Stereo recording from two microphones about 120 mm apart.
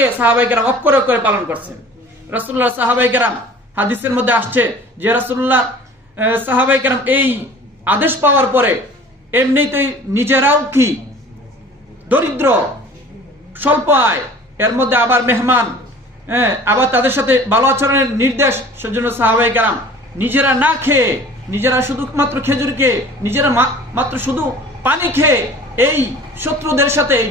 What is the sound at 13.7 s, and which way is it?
A man's voice, 15° right (ahead or behind).